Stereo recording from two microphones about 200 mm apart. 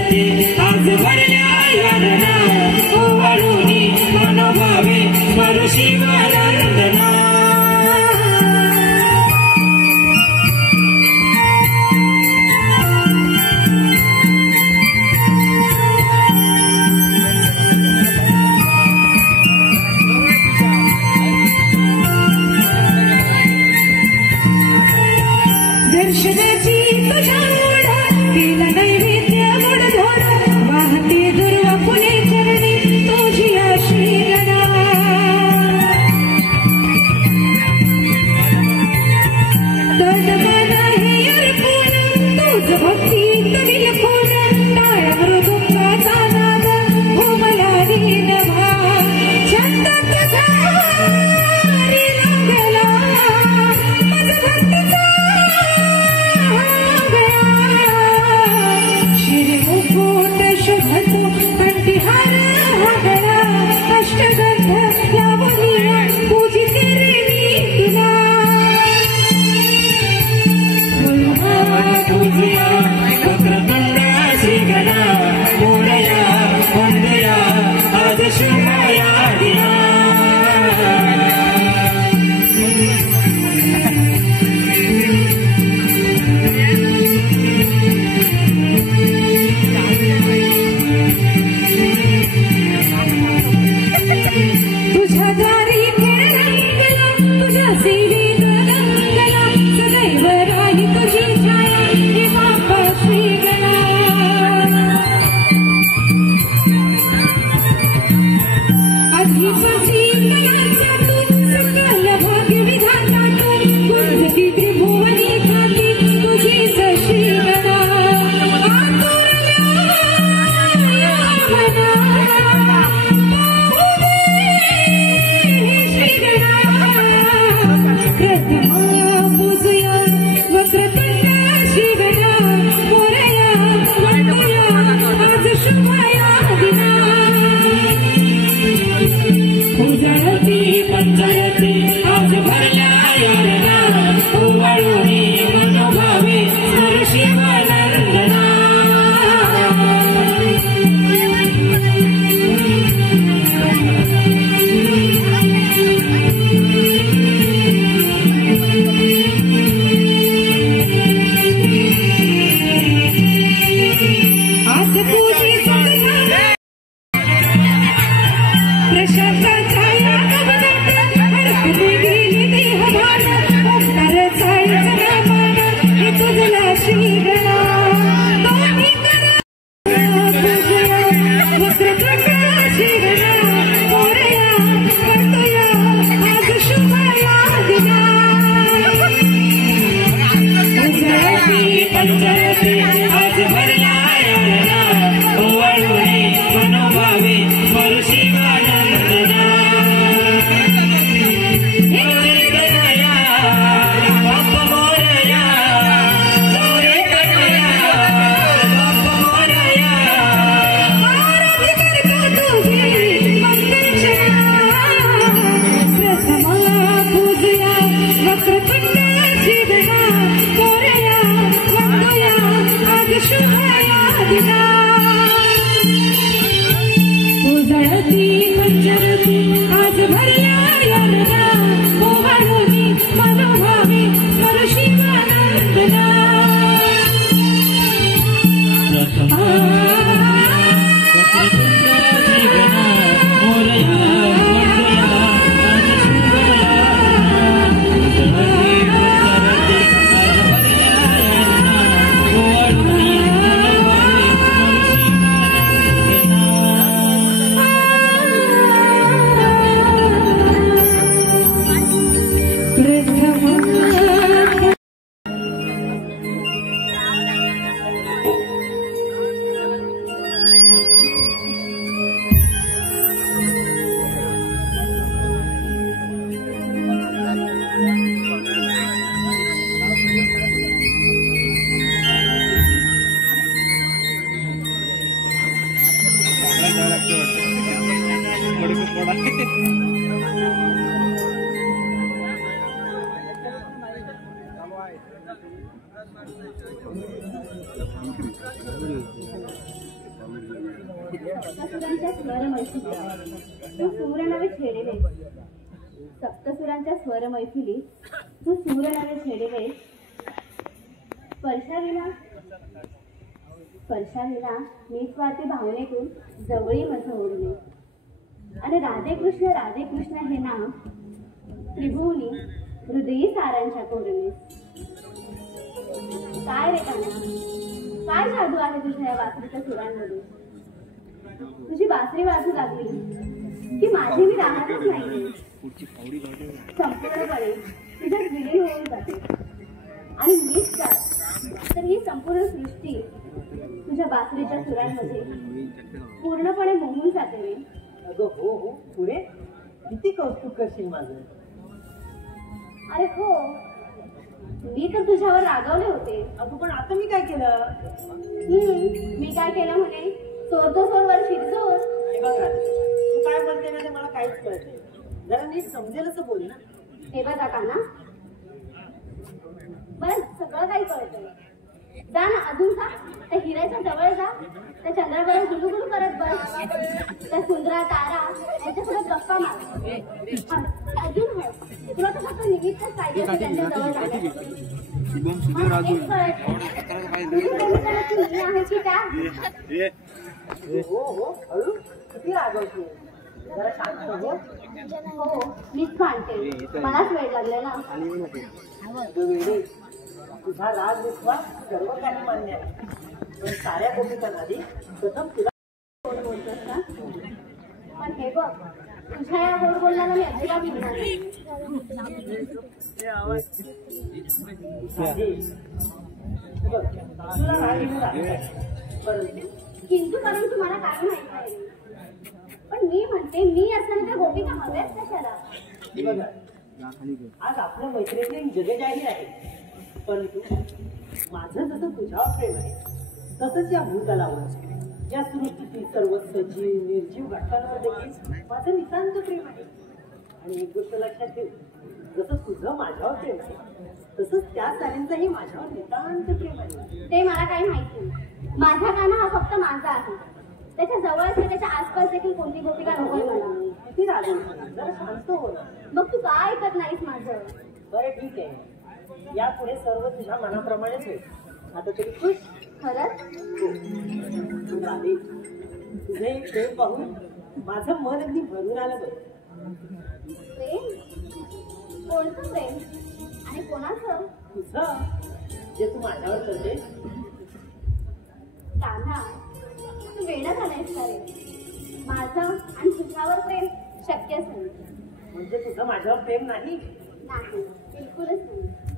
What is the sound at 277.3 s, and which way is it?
Organ, 35° right (ahead or behind).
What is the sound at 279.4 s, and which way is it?
Music, 35° right (ahead or behind).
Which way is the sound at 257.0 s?
30° right (ahead or behind).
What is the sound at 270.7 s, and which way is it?
Music, 35° right (ahead or behind).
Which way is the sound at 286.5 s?
40° right (ahead or behind).